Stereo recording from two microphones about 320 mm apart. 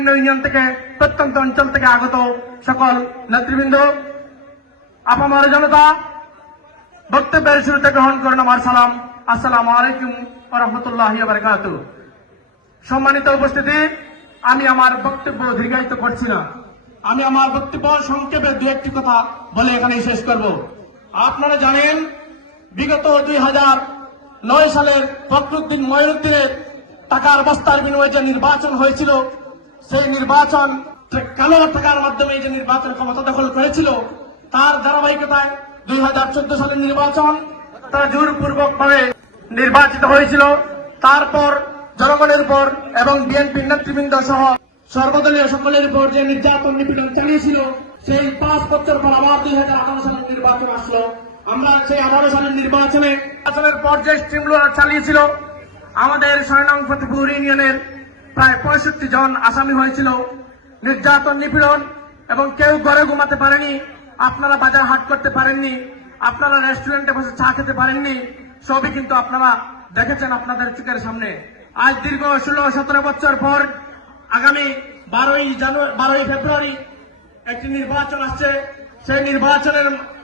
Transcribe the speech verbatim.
Union থেকে প্রত্যন্ত অঞ্চল থেকে আগত সকল নেতৃবৃন্দ, আপামর জনতা, বক্তব্যের শুরুতে গ্রহণ করুন আমার সালাম। আসসালামু আলাইকুম ওয়া রাহমাতুল্লাহি ওয়া বারাকাতুহু। সম্মানিত উপস্থিতি, আমি আমার বক্তব্য দীর্ঘায়িত করছি না। আমি আমার বক্তব্য সংক্ষেপে দু একটি কথা বলে এখানেই শেষ করব। আপনারা জানেন, বিগত দুই হাজার নয় সালের ফখরুদ্দিন মঈনুদ্দিনের টাকার বস্তার বিনিময়ে যে নির্বাচন হয়েছিল, সেই নির্বাচন কালো টাকার মাধ্যমে যে নির্বাচন ক্ষমতা দখল করেছিল, তার ধারাবাহিকতায় দুই হাজার চোদ্দ সালের নির্বাচন তারা জোরপূর্বক ভাবে নির্বাচিত হয়েছিল। তারপর জনগণের উপর এবং বিএনপির নেতৃবৃন্দ সহ সর্বদলীয় সকলের উপর যে নির্যাতন নিপীড়ন চালিয়েছিল, সেই পাঁচ বছর পর আবার দুই হাজার আঠারো সালের নির্বাচন আসলো। আমরা সেই আঠারো সালের নির্বাচনে নির্বাচনের পর্যায়ে স্ট্রিমলোডার চালিয়েছিল। আমাদের ছয় নং ফতেপুর ইউনিয়নের প্রায় পঁয়ষট্টি জন আসামি হয়েছিল। নির্যাতন নিপীড়ন এবং কেউ ঘরে ঘুমাতে পারেনি, আপনারা বাজার হাট করতে পারেননি, আপনারা রেস্টুরেন্টে বসে চা খেতে পারেননি, সবই কিন্তু আপনারা দেখেছেন আপনাদের চোখের সামনে। আজ দীর্ঘ ষোলো সতেরো বছর পর আগামী বারোই জানুয়ারি বারোই ফেব্রুয়ারি একটি নির্বাচন আসছে। সেই নির্বাচনের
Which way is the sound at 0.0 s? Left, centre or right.
Centre.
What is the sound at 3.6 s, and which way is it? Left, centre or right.
A man's voice, centre.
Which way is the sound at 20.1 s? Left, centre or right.
Left.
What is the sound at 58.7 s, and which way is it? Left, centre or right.
A man's voice, right.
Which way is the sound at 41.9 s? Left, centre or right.
Centre.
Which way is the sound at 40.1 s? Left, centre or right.
Centre.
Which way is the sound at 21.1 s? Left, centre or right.
Left.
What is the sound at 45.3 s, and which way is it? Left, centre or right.
A man's voice, centre.